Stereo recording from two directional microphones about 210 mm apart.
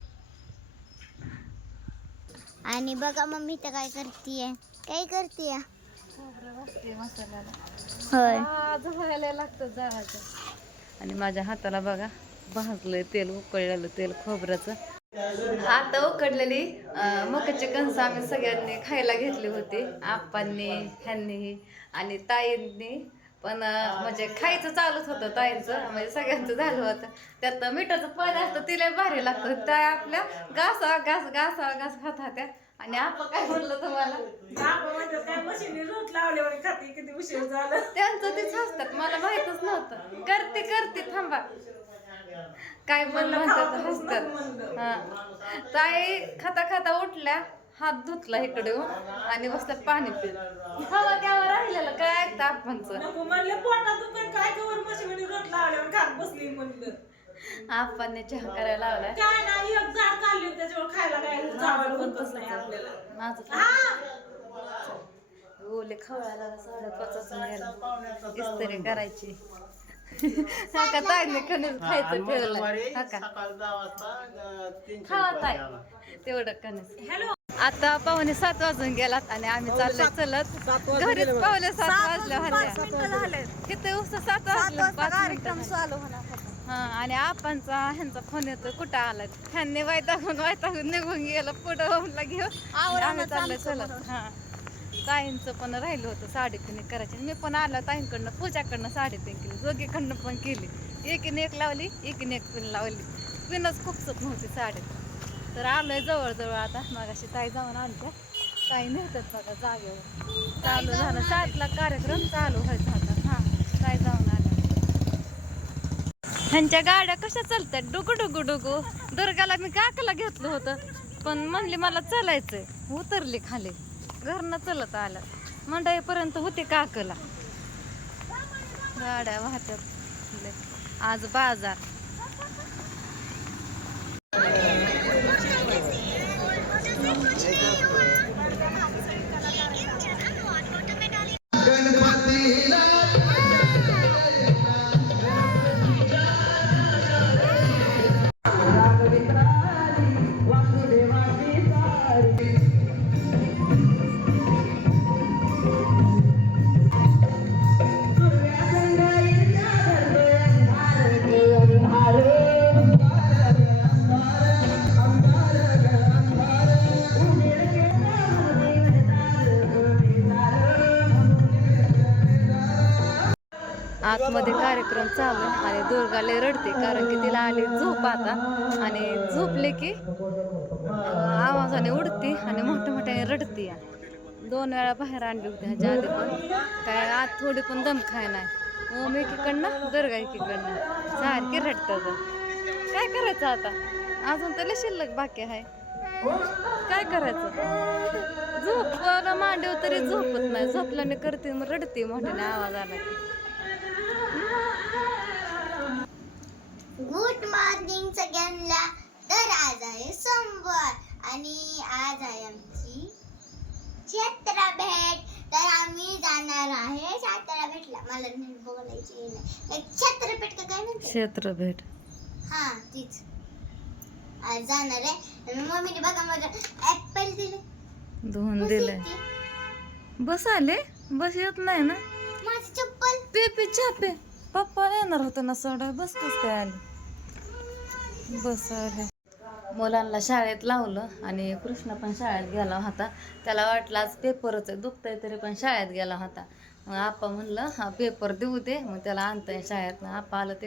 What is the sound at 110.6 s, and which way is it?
Speech, 5° right (ahead or behind).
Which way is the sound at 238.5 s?
5° right (ahead or behind).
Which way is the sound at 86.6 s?
Centre (ahead or behind).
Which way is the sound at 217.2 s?
15° right (ahead or behind).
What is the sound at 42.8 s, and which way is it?
A woman's voice, centre (ahead or behind).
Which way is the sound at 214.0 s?
10° right (ahead or behind).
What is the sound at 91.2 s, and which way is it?
Speech, centre (ahead or behind).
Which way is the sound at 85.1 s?
15° right (ahead or behind).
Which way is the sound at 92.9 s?
5° left (ahead or behind).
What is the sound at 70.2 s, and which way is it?
Speech, 20° right (ahead or behind).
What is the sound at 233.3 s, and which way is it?
Speech, 20° right (ahead or behind).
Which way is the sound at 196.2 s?
15° right (ahead or behind).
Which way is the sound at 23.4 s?
Centre (ahead or behind).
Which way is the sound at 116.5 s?
5° right (ahead or behind).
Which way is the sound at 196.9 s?
Centre (ahead or behind).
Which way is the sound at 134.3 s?
45° right (ahead or behind).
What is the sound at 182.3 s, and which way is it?
Music, centre (ahead or behind).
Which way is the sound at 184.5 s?
Centre (ahead or behind).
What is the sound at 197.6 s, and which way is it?
Singing, 20° right (ahead or behind).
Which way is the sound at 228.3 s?
10° right (ahead or behind).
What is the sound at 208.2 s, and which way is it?
Child singing, 10° right (ahead or behind).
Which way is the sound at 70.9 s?
Centre (ahead or behind).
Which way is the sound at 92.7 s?
20° right (ahead or behind).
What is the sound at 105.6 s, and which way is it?
Speech, centre (ahead or behind).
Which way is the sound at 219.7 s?
20° right (ahead or behind).